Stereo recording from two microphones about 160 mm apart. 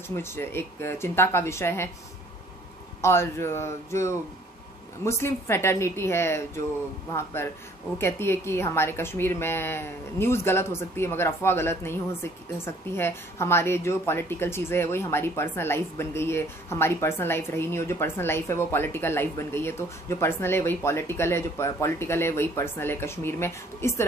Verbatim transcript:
सचमुच एक चिंता का विषय है। और जो मुस्लिम फ्रेटर्निटी है जो वहाँ पर, वो कहती है कि हमारे कश्मीर में न्यूज़ गलत हो सकती है मगर अफवाह गलत नहीं हो सकती है। हमारे जो पॉलिटिकल चीज़ें हैं वही हमारी पर्सनल लाइफ बन गई है, हमारी पर्सनल लाइफ रही नहीं हो। जो पर्सनल लाइफ है वो पॉलिटिकल लाइफ बन गई है, तो जो पर्सनल है वही पॉलिटिकल है, जो पॉलिटिकल है वही पर्सनल है कश्मीर में। तो इस तरह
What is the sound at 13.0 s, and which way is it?
Speech, 15° left (ahead or behind).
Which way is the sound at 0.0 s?
15° left (ahead or behind).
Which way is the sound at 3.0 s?
15° left (ahead or behind).